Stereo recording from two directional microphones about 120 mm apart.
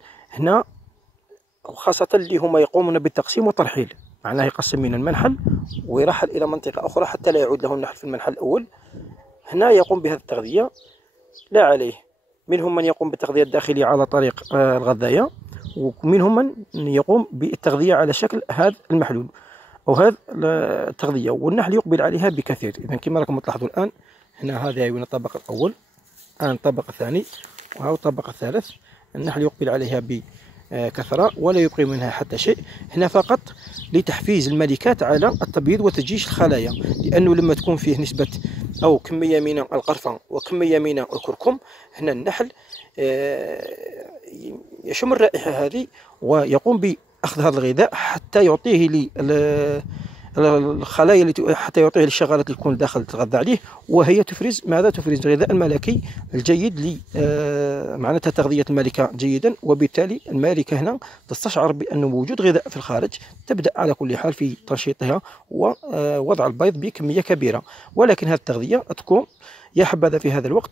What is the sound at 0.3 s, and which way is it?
Speech, 15° left (ahead or behind).